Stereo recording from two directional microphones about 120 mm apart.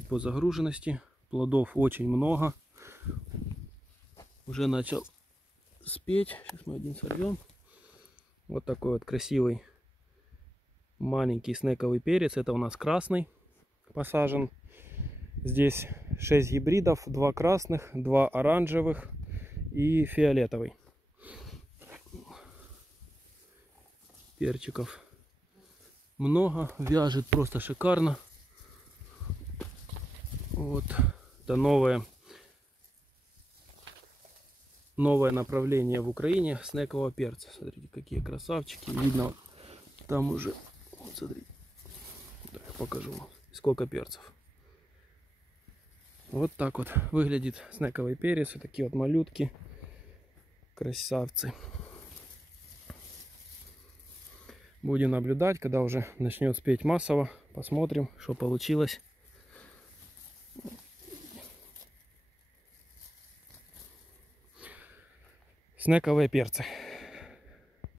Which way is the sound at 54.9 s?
10° right (ahead or behind).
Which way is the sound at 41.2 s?
20° left (ahead or behind).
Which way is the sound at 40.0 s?
20° right (ahead or behind).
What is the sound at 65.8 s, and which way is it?
Speech, 10° right (ahead or behind).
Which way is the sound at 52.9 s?
5° left (ahead or behind).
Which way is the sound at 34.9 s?
15° right (ahead or behind).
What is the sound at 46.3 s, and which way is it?
Speech, 5° right (ahead or behind).